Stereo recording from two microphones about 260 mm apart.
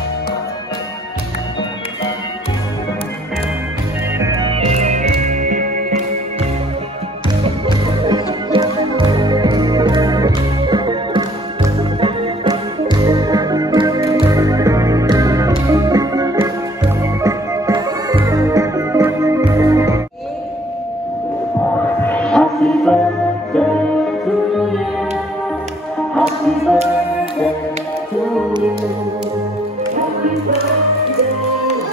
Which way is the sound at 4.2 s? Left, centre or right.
Centre.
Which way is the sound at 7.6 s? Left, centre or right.
Centre.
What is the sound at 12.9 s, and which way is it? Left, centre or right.
Music, centre.